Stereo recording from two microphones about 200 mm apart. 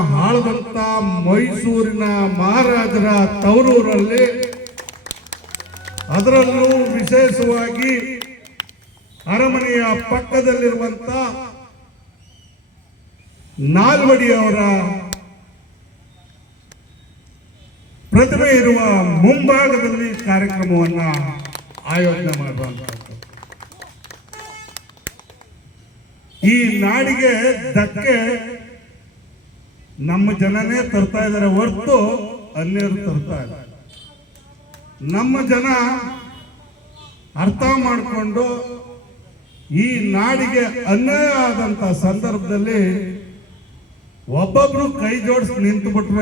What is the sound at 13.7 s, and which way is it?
A man's voice, 60° left (ahead or behind).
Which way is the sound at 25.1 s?
10° right (ahead or behind).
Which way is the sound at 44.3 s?
60° left (ahead or behind).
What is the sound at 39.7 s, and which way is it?
A man's voice, 60° left (ahead or behind).